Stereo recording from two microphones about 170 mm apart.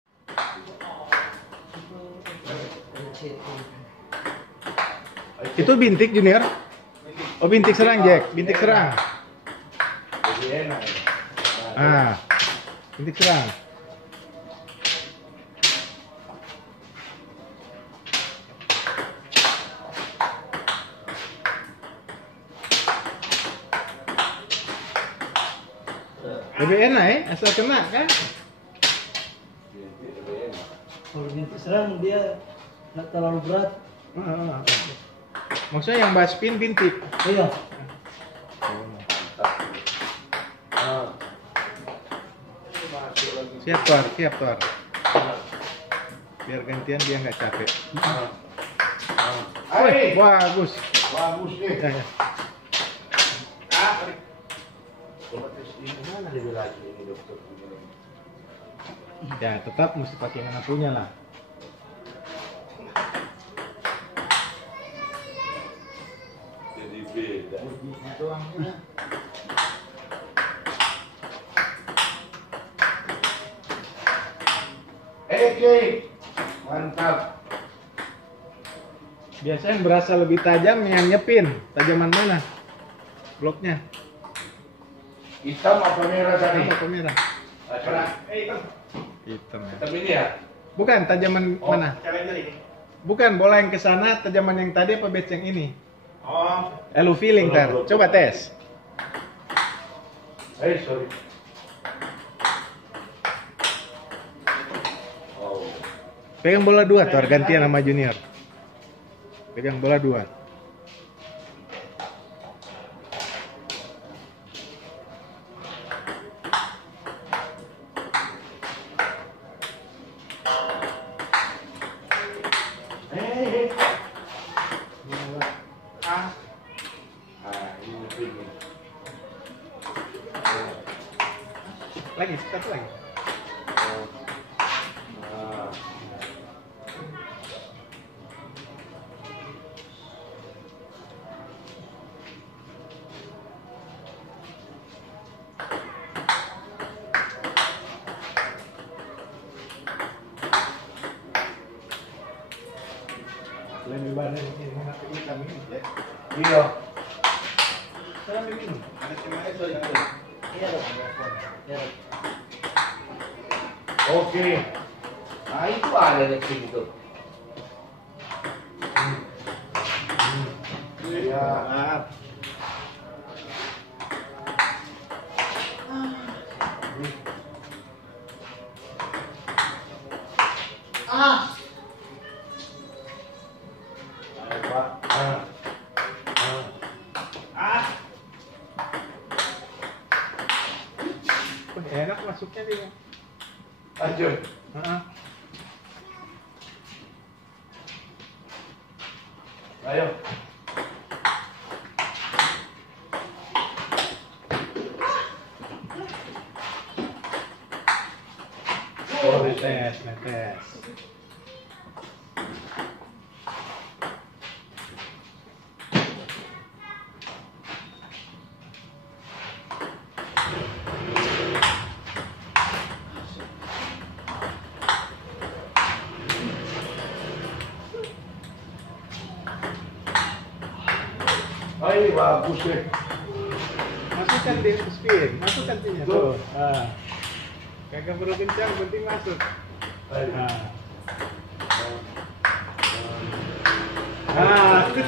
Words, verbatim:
Itu bintik Junior? Oh bintik serang Jack, bintik serang. Ah, bintik serang. Lebih enak ya, asal kena kan? Kalau bintik serang dia nggak terlalu berat. Ah, ah, ah. Maksudnya yang baspin bintik? Iya. Oh, siap tuar, siap tuar. Biar gantian dia nggak capek. Ah. Wih, bagus. Bagus nih. Ya, ya. Mana lebih lagi ini dokter? Ya tetap mesti pakai yang punya lah. Jadi beda. Doangnya. Oke, mantap. Biasanya yang berasa lebih tajam yang nyepin. Tajaman mana? Bloknya. Hitam apa merah tadi? Hitam apa merah? Merah. Eh hitam. Hitam ya. Hitam ini ya? Bukan, tajaman oh, mana? Challenger ini. Bukan, bola yang ke sana, tajaman yang tadi apa batch yang ini? Oh. Eh lu feeling tar. Coba tes. Eh sorry. Oh. Pegang bola dua tuh, gantian sama Junior. Pegang bola dua. Lagi, satu lagi. Oh. Nah. Lebih banyak ini nanti kita minum ya. Iya. Saya minum. Ada cuma itu ya. Iya dong. Ya. Oke. Nah itu ada di sini tuh. Ya. Ah. Ayo Pak. Ah. Ah. Enak masuknya dia. Lanjut. Uh-huh. Ayo. Oh, netes, netes. Ay, bagus deh. Masukkan di spin, masukkan tinya tuh. Ah. Kagak perlu kencang, penting masuk. Nah. Ah.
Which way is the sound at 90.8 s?
90° left.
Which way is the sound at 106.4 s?
65° left (ahead or behind).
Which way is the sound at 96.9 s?
85° left.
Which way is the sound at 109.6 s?
65° left (ahead or behind).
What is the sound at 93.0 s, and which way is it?
Speech, 75° left (ahead or behind).